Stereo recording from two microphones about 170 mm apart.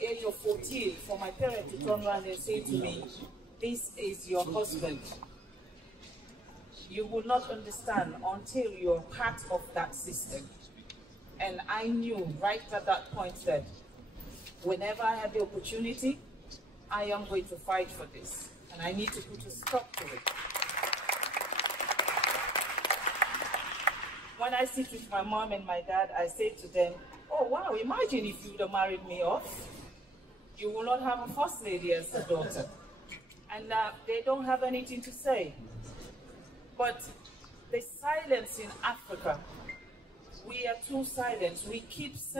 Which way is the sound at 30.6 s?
5° right (ahead or behind).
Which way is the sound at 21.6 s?
35° left (ahead or behind).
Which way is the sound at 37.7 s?
10° right (ahead or behind).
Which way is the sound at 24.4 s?
10° right (ahead or behind).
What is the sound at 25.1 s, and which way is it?
Speech, 10° right (ahead or behind).